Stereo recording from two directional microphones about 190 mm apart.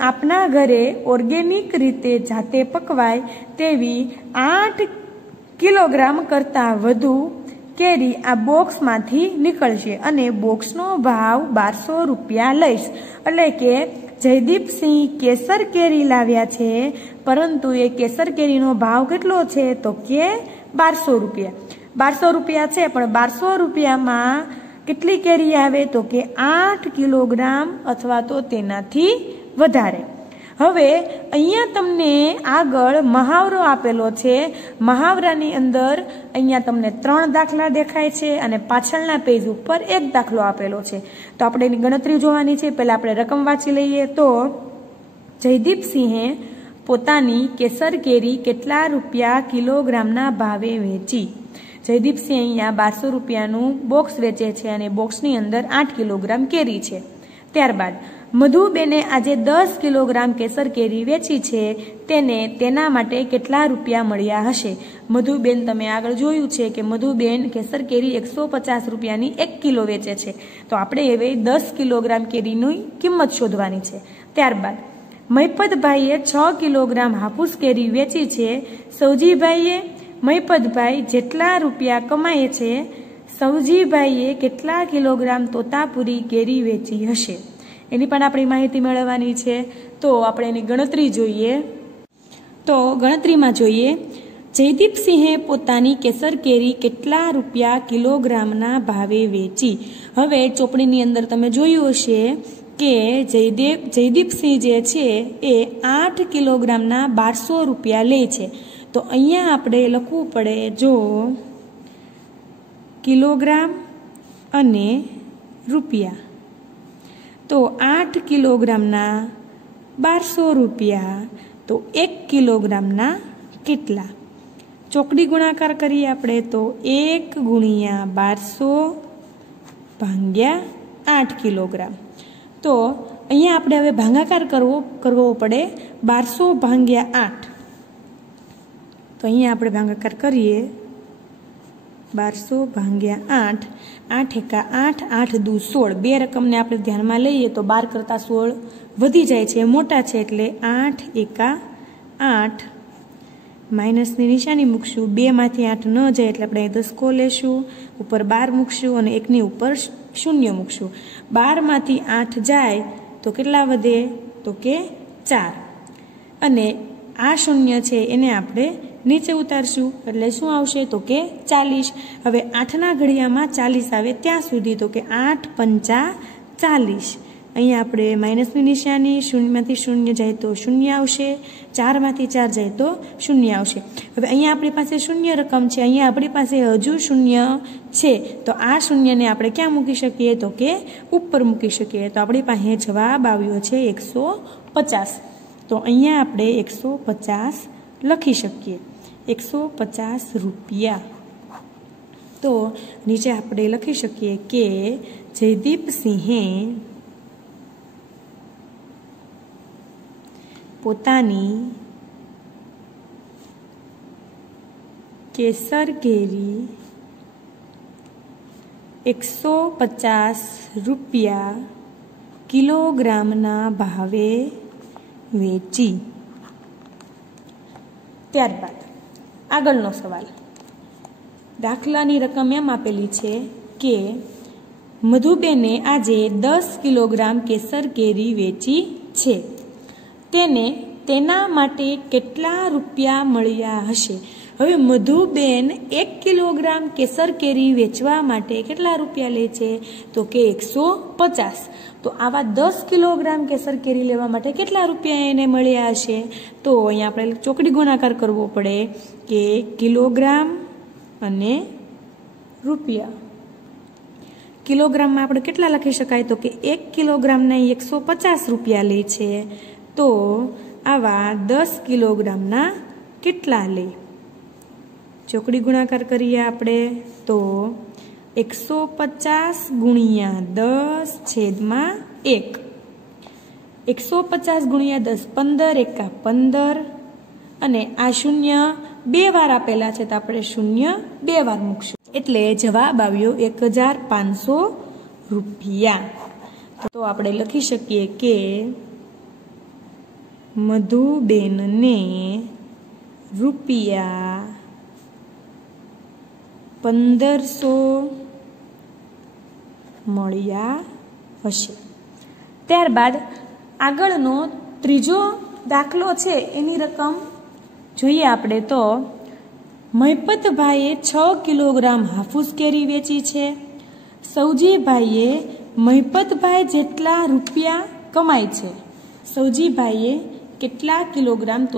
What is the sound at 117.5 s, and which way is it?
A woman's voice, 40° right (ahead or behind).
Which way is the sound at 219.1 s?
40° right (ahead or behind).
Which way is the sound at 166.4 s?
40° right (ahead or behind).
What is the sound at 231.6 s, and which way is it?
A woman's voice, 30° right (ahead or behind).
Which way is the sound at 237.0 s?
35° right (ahead or behind).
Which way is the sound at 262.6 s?
20° right (ahead or behind).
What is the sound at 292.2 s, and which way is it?
A woman's voice, 35° right (ahead or behind).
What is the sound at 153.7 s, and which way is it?
A man's voice, 40° right (ahead or behind).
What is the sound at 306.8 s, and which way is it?
A woman's voice, 30° right (ahead or behind).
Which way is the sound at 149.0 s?
35° right (ahead or behind).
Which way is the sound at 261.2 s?
35° right (ahead or behind).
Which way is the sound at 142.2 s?
45° right (ahead or behind).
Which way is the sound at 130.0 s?
35° right (ahead or behind).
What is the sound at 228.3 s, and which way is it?
A woman's voice, 15° right (ahead or behind).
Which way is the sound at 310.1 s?
30° right (ahead or behind).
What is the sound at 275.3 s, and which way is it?
A woman's voice, 40° right (ahead or behind).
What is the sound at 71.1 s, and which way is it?
A woman's voice, 5° right (ahead or behind).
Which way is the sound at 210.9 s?
40° right (ahead or behind).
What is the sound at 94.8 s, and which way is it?
A woman's voice, 35° right (ahead or behind).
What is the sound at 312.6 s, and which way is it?
A woman's voice, 10° right (ahead or behind).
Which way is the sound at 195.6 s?
35° right (ahead or behind).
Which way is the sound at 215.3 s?
40° right (ahead or behind).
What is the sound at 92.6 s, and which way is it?
A woman's voice, 40° right (ahead or behind).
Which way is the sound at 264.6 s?
45° right (ahead or behind).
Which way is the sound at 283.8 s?
30° right (ahead or behind).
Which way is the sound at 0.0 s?
10° right (ahead or behind).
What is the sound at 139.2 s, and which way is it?
A woman's voice, 40° right (ahead or behind).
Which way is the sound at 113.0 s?
40° right (ahead or behind).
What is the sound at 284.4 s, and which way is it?
A woman's voice, 30° right (ahead or behind).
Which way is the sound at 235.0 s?
30° right (ahead or behind).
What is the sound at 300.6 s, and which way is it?
A woman's voice, 40° right (ahead or behind).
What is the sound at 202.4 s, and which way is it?
A woman's voice, 40° right (ahead or behind).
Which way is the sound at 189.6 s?
40° right (ahead or behind).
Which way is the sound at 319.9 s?
20° right (ahead or behind).